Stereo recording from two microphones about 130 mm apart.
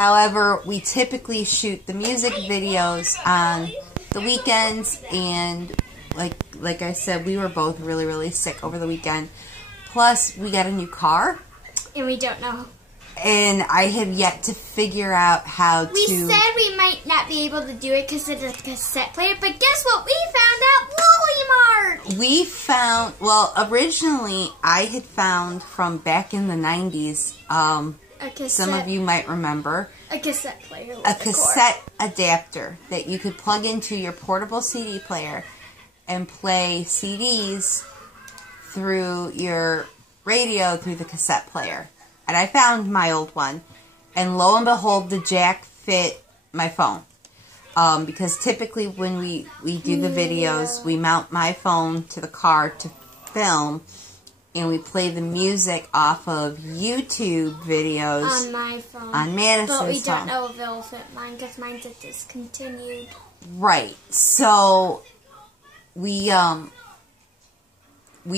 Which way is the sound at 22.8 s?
20° left (ahead or behind).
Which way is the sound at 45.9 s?
20° left (ahead or behind).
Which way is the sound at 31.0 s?
20° left (ahead or behind).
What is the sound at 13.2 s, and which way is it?
A woman's voice, 15° left (ahead or behind).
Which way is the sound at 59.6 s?
30° right (ahead or behind).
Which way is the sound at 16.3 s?
25° right (ahead or behind).